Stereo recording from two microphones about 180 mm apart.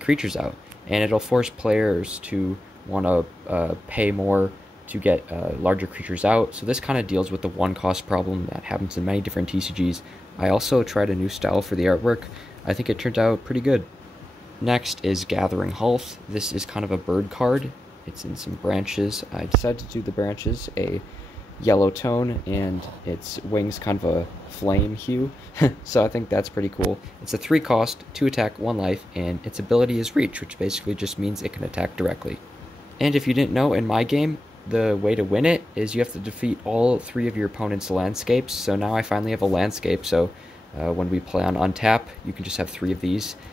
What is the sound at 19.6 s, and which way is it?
A man's voice, 20° left (ahead or behind).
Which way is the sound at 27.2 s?
5° right (ahead or behind).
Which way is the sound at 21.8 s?
15° left (ahead or behind).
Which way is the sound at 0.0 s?
5° right (ahead or behind).